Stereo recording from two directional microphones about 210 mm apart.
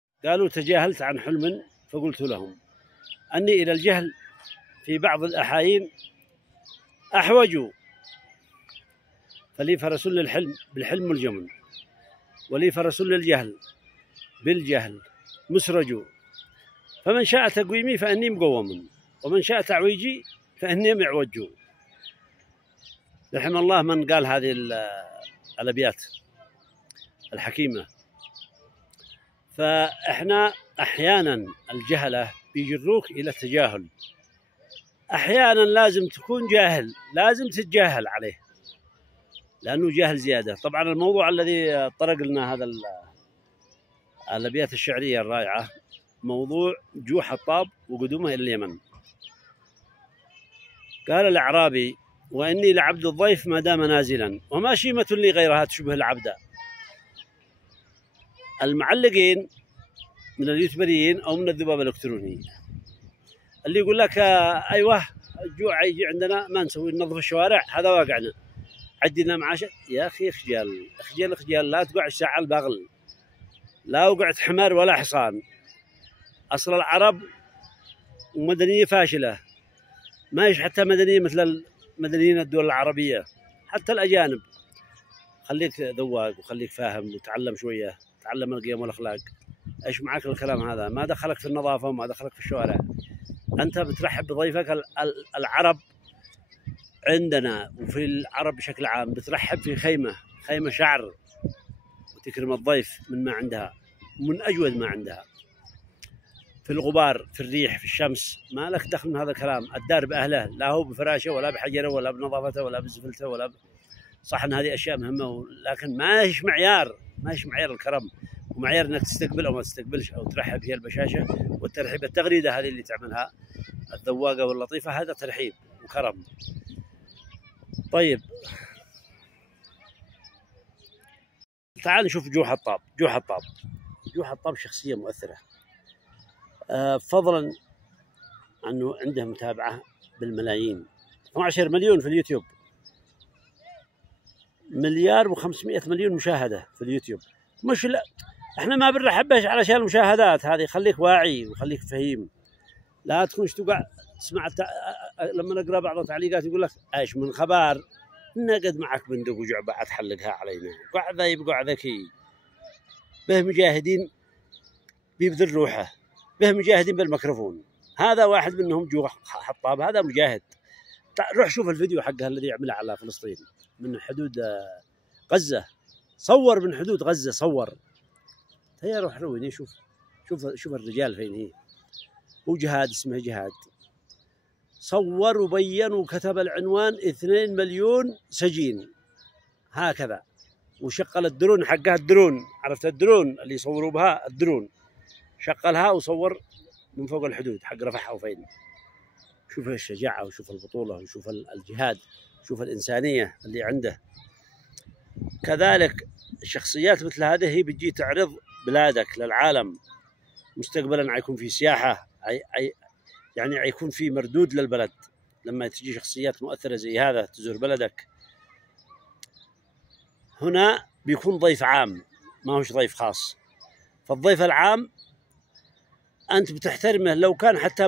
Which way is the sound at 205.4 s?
5° right (ahead or behind).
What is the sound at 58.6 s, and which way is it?
Speech, 10° right (ahead or behind).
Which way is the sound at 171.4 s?
5° right (ahead or behind).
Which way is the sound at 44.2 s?
15° right (ahead or behind).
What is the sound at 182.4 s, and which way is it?
A man's voice, centre (ahead or behind).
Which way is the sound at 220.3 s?
Centre (ahead or behind).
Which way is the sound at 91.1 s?
5° right (ahead or behind).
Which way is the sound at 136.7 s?
5° right (ahead or behind).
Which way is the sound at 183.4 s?
15° right (ahead or behind).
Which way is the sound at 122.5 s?
10° right (ahead or behind).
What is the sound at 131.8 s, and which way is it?
Speech, centre (ahead or behind).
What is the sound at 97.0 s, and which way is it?
Speech, 5° right (ahead or behind).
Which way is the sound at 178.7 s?
Centre (ahead or behind).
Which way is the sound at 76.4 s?
10° right (ahead or behind).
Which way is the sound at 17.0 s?
10° right (ahead or behind).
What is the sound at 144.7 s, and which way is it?
Speech, 5° right (ahead or behind).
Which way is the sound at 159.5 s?
Centre (ahead or behind).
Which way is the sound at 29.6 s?
5° right (ahead or behind).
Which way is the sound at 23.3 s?
10° right (ahead or behind).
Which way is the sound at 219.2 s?
Centre (ahead or behind).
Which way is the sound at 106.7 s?
10° right (ahead or behind).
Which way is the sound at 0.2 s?
10° right (ahead or behind).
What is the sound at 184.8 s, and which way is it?
A man's voice, 5° right (ahead or behind).